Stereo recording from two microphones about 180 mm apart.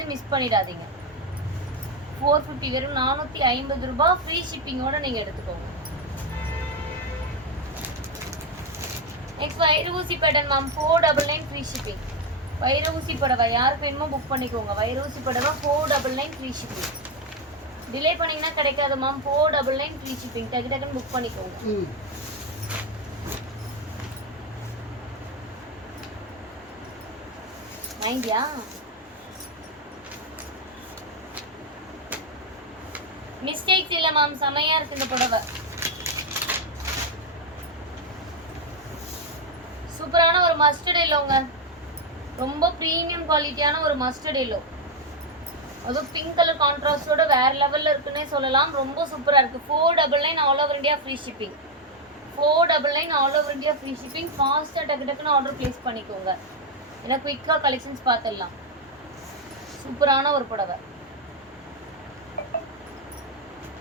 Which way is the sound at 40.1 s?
25° right (ahead or behind).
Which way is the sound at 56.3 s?
25° right (ahead or behind).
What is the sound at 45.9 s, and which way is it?
A woman's voice, 25° right (ahead or behind).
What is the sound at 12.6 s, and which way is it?
A woman's voice, 25° right (ahead or behind).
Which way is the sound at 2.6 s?
25° right (ahead or behind).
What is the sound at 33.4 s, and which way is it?
A woman's voice, 25° right (ahead or behind).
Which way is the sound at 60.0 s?
20° right (ahead or behind).